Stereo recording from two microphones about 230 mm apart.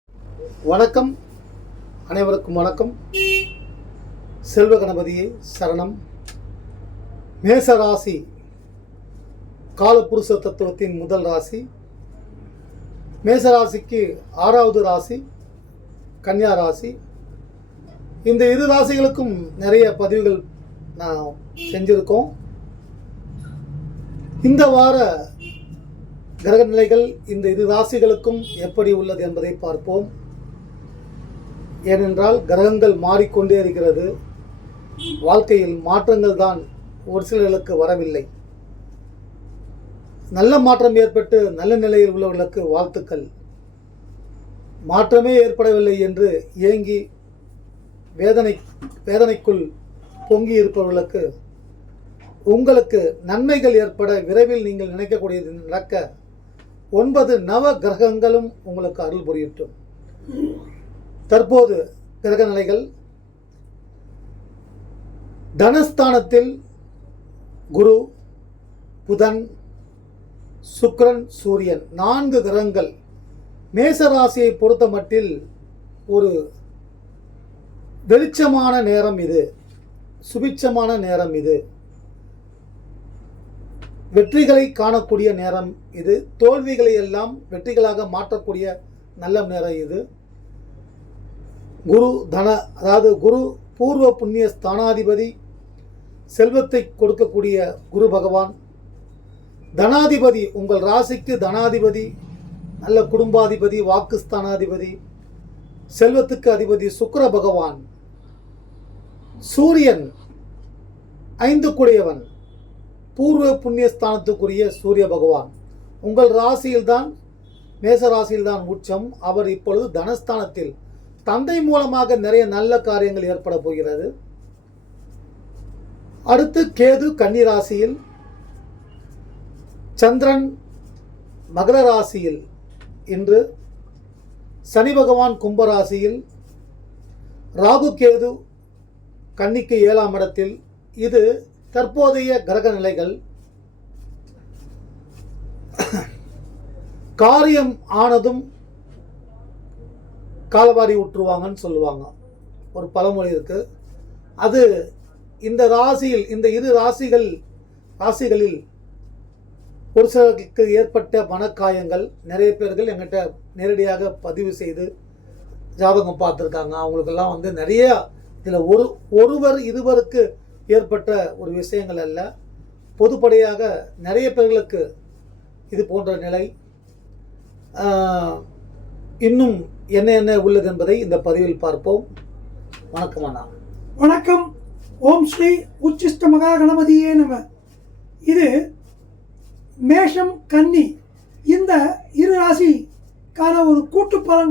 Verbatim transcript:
வணக்கம், அனைவருக்கும் வணக்கம். செல்வ கணபதியே சரணம். மேசராசி காலபுருஷ தத்துவத்தின் முதல் ராசி. மேசராசிக்கு ஆறாவது ராசி கன்னியா ராசி. இந்த இரு ராசிகளுக்கும் நிறைய பதிவுகள் நான் செஞ்சுருக்கோம். இந்த வார கிரகநிலைகள் இந்த இரு ராசிகளுக்கும் எப்படி உள்ளது என்பதை பார்ப்போம். ஏனென்றால் கிரகங்கள் மாறிக்கொண்டே இருக்கிறது. வாழ்க்கையில் மாற்றங்கள் தான் ஒரு சிலர்களுக்கு வரவில்லை. நல்ல மாற்றம் ஏற்பட்டு நல்ல நிலையில் உள்ளவர்களுக்கு வாழ்த்துக்கள். மாற்றமே ஏற்படவில்லை என்று ஏங்கி வேதனை வேதனைக்குள் பொங்கி இருப்பவர்களுக்கு உங்களுக்கு நன்மைகள் ஏற்பட விரைவில் நீங்கள் நினைக்கக்கூடியது நடக்க ஒன்பது நவ கிரகங்களும் உங்களுக்கு அருள் புரியட்டும். தற்போது கிரக நிலைகள் தனஸ்தானத்தில் குரு, புதன், சுக்கிரன், சூரியன் நான்கு கிரகங்கள். மேசராசியை பொறுத்த மட்டில் ஒரு வெளிச்சமான நேரம் இது, சுபிட்சமான நேரம் இது, வெற்றிகளை காணக்கூடிய நேரம் இது, தோல்விகளை எல்லாம் வெற்றிகளாக மாற்றக்கூடிய நல்ல நேரம் இது. குரு தன அதாவது குரு பூர்வ புண்ணிய ஸ்தானாதிபதி, செல்வத்தை கொடுக்கக்கூடிய குரு பகவான். தனாதிபதி உங்கள் ராசிக்கு தனாதிபதி, நல்ல குடும்பாதிபதி, வாக்குஸ்தானாதிபதி, செல்வத்துக்கு அதிபதி சுக்கிர பகவான். சூரியன் ஐந்து கூடியவன், பூர்வ புண்ணிய ஸ்தானத்துக்குரிய சூரிய பகவான் உங்கள் ராசியில்தான், மேச ராசியில்தான் உச்சம். அவர் இப்பொழுது தனஸ்தானத்தில். தந்தை மூலமாக நிறைய நல்ல காரியங்கள் ஏற்பட போகிறது. அடுத்து கேது கன்னி ராசியில், சந்திரன் மகர ராசியில், இன்று சனி பகவான் கும்பராசியில், ராகு கேது கன்னிக்கு ஏழாம் இடத்தில். இது தற்போதைய கிரக நிலைகள். காரியம் ஆனதும் காலவாரி விட்டுருவாங்கன்னு சொல்லுவாங்க, ஒரு பழமொழி இருக்கு. அது இந்த ராசியில், இந்த இரு ராசிகள் ராசிகளில் ஒரு சிலருக்கு ஏற்பட்ட மனக்காயங்கள் நிறைய பேர்கள் எங்கிட்ட நேரடியாக பதிவு செய்து ஜாதகம் பார்த்துருக்காங்க. அவங்களுக்கெல்லாம் வந்து நிறைய இதில் ஒரு ஒருவர் இருவருக்கு ஏற்பட்ட ஒரு விஷயங்கள் அல்ல, பொதுப்படையாக நிறைய பேர்களுக்கு இது போன்ற நிலை. இன்னும் என்ன என்ன உள்ளது என்பதை இந்த பதிவில் பார்ப்போம். வணக்கம் அண்ணா. வணக்கம். ஓம் ஸ்ரீ உச்சிஷ்ட மகா கணபதியே நம. இது மேஷம் கன்னி இந்த இரு ராசிக்கான ஒரு கூட்டு பலன்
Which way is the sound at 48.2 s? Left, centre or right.
Centre.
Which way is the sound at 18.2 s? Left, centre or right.
Centre.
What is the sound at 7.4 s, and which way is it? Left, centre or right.
A man's voice, centre.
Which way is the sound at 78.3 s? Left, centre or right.
Centre.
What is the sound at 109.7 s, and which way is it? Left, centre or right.
Speech, centre.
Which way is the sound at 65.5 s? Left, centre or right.
Centre.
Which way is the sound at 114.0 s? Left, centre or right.
Centre.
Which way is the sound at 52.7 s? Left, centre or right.
Centre.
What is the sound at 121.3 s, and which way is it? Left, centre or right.
A woman's voice, centre.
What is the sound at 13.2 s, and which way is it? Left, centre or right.
A man's voice, centre.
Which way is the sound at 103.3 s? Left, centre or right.
Centre.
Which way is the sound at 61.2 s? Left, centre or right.
Centre.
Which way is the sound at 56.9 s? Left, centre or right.
Centre.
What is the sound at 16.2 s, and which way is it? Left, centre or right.
A man's voice, centre.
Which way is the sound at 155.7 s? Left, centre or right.
Centre.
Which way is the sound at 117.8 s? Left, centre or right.
Centre.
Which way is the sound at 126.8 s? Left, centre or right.
Centre.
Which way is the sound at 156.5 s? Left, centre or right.
Centre.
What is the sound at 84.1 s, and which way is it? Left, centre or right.
Speech, centre.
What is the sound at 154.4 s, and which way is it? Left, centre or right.
Speech, centre.